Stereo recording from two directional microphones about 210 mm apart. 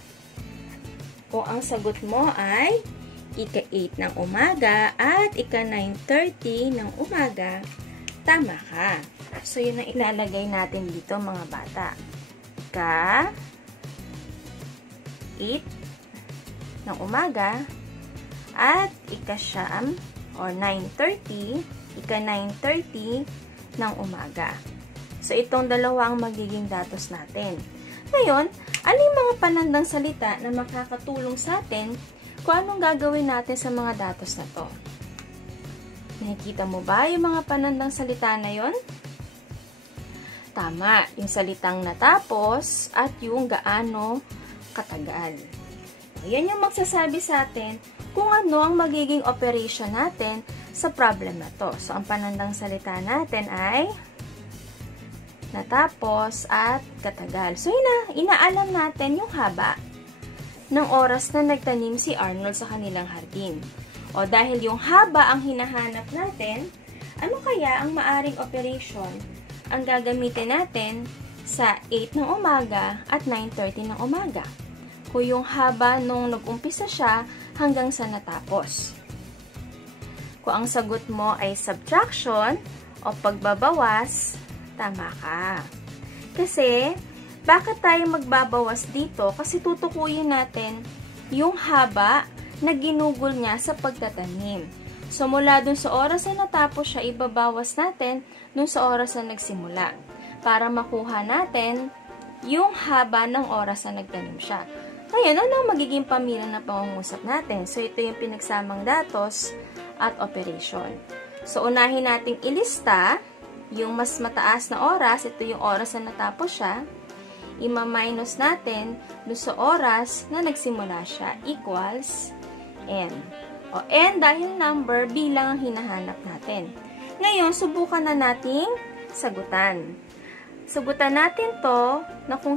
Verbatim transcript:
Kung ang sagot mo ay ika eight ng umaga at ika nine thirty ng umaga, tama ka. So, yun ang ilalagay natin dito mga bata. Ika eight ng umaga at ika siyam or nine thirty, ika nine thirty ng umaga. So, itong dalawa ang magiging datos natin. Ngayon, aling mga panandang salita na makakatulong sa atin kung anong gagawin natin sa mga datos na to? Nakikita mo ba yung mga panandang salita na yon? Tama, yung salitang natapos at yung gaano katagal. Yan yung magsasabi sa atin kung ano ang magiging operation natin sa problem na to. So, ang panandang salita natin ay natapos at katagal. So, ina, inaalam natin yung haba ng oras na nagtanim si Arnold sa kanilang hardin. O dahil yung haba ang hinahanap natin, ano kaya ang maaring operation ang gagamitin natin sa eight ng umaga at nine thirty ng umaga? Kung yung haba nung nag-umpisa siya hanggang sa natapos. Kung ang sagot mo ay subtraction o pagbabawas, tama ka. Kasi, bakit tayo magbabawas dito? Kasi tutukuyin natin yung haba na ginugol niya sa pagtatanim. So, mula dun sa oras na natapos siya, ibabawas natin dun sa oras na nagsimula. Para makuha natin yung haba ng oras na nagtanim siya. Ngayon, ano ang magiging pamilya na pangungusap natin? So, ito yung pinagsamang datos at operation. So, unahin nating ilista yung mas mataas na oras. Ito yung oras na natapos siya. Ima-minus natin doon sa oras na nagsimula siya, equals n. O n dahil number, bilang ang hinahanap natin. Ngayon, subukan na nating sagutan. Sagutan natin to na kung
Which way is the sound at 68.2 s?
Centre (ahead or behind).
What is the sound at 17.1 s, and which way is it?
A woman's voice, 15° left (ahead or behind).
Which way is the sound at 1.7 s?
30° left (ahead or behind).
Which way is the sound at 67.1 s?
35° left (ahead or behind).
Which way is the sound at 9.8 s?
30° left (ahead or behind).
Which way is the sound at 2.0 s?
40° left (ahead or behind).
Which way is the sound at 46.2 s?
30° left (ahead or behind).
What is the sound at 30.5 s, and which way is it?
Speech, centre (ahead or behind).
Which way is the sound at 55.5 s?
15° left (ahead or behind).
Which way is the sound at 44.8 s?
20° left (ahead or behind).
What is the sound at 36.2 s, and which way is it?
A woman's voice, 20° left (ahead or behind).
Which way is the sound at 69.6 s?
30° left (ahead or behind).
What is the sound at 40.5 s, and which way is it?
A woman's voice, 20° left (ahead or behind).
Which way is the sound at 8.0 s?
35° left (ahead or behind).